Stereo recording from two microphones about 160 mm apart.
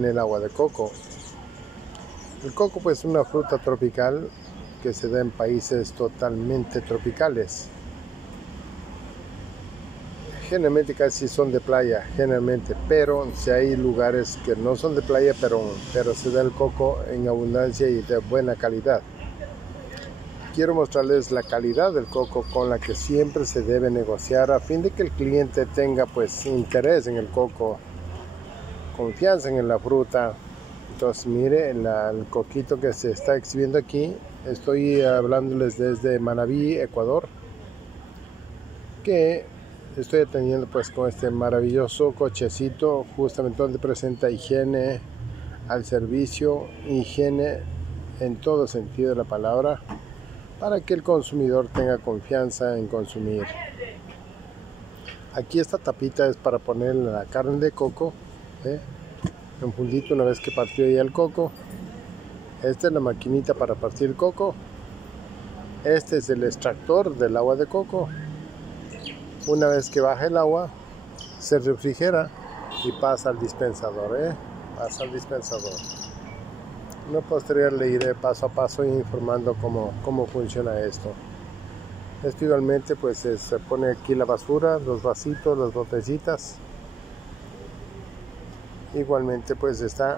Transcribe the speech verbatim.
El agua de coco. El coco pues es una fruta tropical que se da en países totalmente tropicales. Generalmente casi son de playa, generalmente, pero si hay lugares que no son de playa, pero, pero se da el coco en abundancia y de buena calidad. Quiero mostrarles la calidad del coco con la que siempre se debe negociar a fin de que el cliente tenga pues interés en el coco, confianza en la fruta. Entonces mire la, el coquito que se está exhibiendo aquí. Estoy hablándoles desde Manabí, Ecuador, que estoy atendiendo pues con este maravilloso cochecito, justamente donde presenta higiene al servicio, higiene en todo sentido de la palabra, para que el consumidor tenga confianza en consumir. Aquí esta tapita es para ponerle la carne de coco, ¿eh? en fundito una vez que partió ya el coco. Esta es la maquinita para partir el coco. Este es el extractor del agua de coco. Una vez que baja el agua, se refrigera y pasa al dispensador, ¿eh? Pasa al dispensador. No posterior le iré paso a paso informando cómo, cómo funciona esto. Esto igualmente pues se pone aquí la basura, los vasitos, las botecitas. Igualmente pues está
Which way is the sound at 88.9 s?
20° left (ahead or behind).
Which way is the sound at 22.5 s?
15° left (ahead or behind).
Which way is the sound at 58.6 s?
35° left (ahead or behind).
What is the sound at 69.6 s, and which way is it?
Speech, 20° left (ahead or behind).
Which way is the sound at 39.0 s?
35° left (ahead or behind).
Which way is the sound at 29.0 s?
10° left (ahead or behind).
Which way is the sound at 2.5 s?
10° left (ahead or behind).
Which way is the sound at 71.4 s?
25° left (ahead or behind).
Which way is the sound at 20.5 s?
15° left (ahead or behind).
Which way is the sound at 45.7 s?
5° left (ahead or behind).